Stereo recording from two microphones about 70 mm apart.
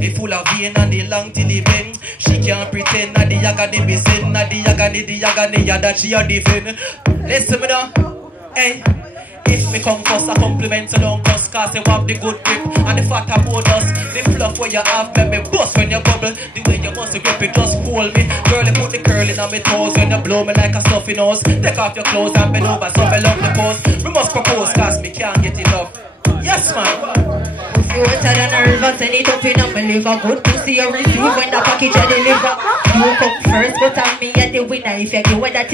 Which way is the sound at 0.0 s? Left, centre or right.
Right.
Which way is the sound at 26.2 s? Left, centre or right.
Right.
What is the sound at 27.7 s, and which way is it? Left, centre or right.
Music, right.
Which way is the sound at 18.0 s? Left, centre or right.
Right.